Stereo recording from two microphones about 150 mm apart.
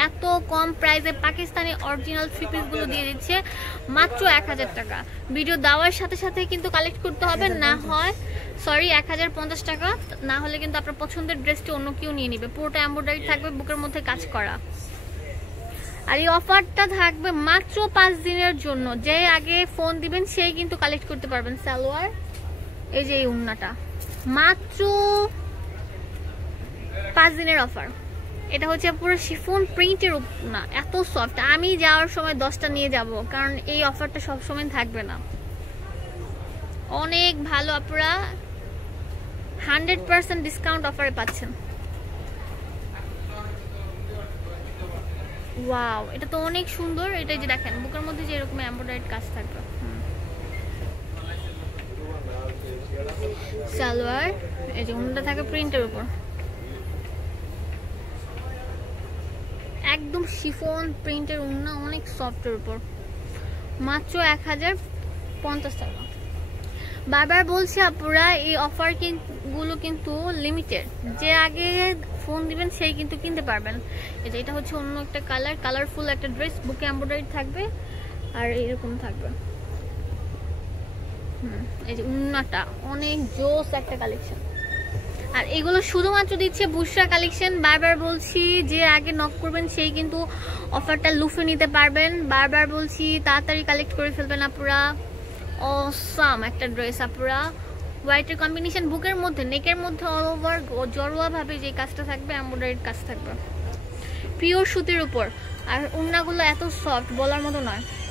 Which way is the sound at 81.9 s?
5° right (ahead or behind).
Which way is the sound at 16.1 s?
20° right (ahead or behind).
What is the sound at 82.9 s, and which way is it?
Speech, 25° right (ahead or behind).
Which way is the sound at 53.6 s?
Centre (ahead or behind).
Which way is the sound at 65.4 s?
20° right (ahead or behind).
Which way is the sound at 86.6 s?
5° left (ahead or behind).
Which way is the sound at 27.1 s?
15° right (ahead or behind).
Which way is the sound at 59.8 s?
15° right (ahead or behind).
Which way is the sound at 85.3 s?
Centre (ahead or behind).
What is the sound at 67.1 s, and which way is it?
Speech, 20° right (ahead or behind).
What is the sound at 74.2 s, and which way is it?
A woman's voice, 10° left (ahead or behind).